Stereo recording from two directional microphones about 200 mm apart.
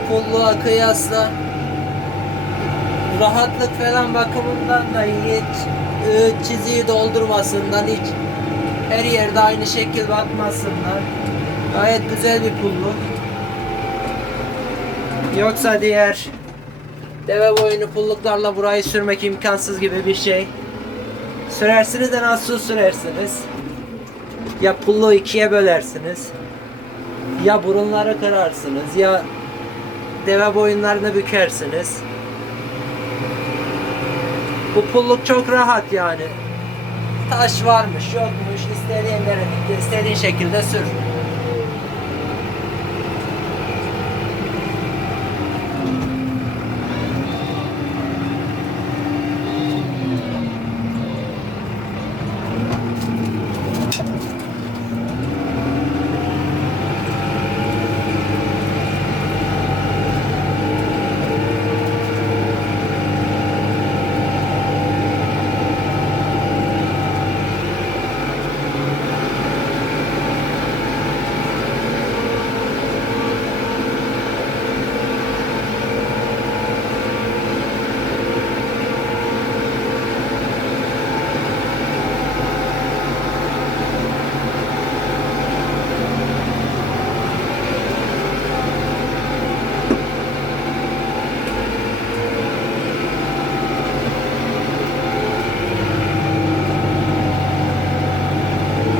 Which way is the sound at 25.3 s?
Centre (ahead or behind).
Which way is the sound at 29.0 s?
25° right (ahead or behind).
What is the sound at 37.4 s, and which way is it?
Speech, 10° left (ahead or behind).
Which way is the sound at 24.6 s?
15° right (ahead or behind).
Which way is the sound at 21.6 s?
10° right (ahead or behind).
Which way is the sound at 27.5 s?
20° right (ahead or behind).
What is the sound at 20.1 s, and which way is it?
Speech, 25° right (ahead or behind).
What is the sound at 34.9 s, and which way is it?
Speech, 10° right (ahead or behind).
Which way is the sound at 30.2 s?
10° right (ahead or behind).